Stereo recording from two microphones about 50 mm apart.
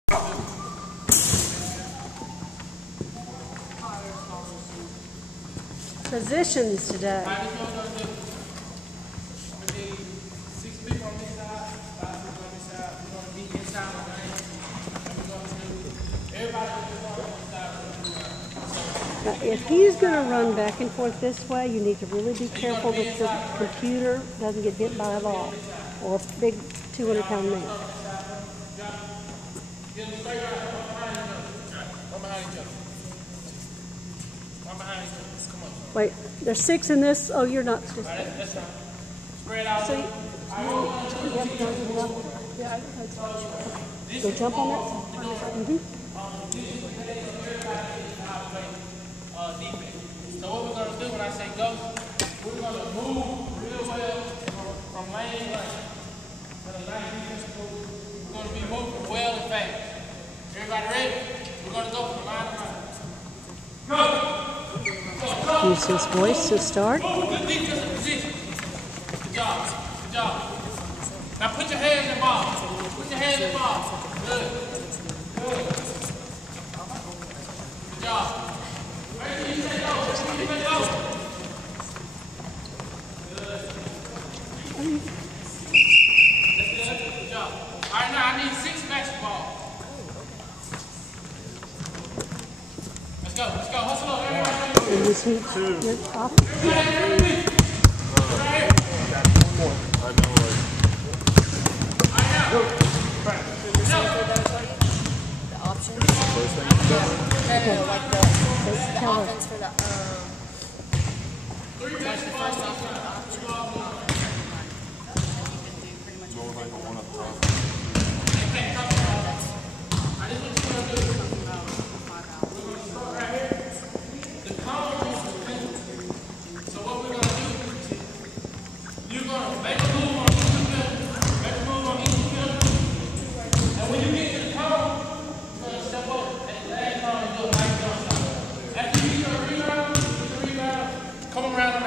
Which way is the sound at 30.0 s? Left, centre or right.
Centre.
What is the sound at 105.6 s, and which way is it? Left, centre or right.
Basketball bounce, left.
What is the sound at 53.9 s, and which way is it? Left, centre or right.
Basketball bounce, centre.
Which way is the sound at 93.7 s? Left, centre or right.
Centre.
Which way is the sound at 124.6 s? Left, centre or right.
Centre.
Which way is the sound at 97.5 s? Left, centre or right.
Right.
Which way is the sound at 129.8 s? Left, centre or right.
Centre.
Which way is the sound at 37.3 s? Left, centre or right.
Left.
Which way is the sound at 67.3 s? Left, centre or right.
Centre.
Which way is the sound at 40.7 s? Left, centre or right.
Centre.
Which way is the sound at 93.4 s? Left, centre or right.
Centre.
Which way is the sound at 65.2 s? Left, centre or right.
Centre.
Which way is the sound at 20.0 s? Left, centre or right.
Centre.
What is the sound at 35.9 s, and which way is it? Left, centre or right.
Speech, left.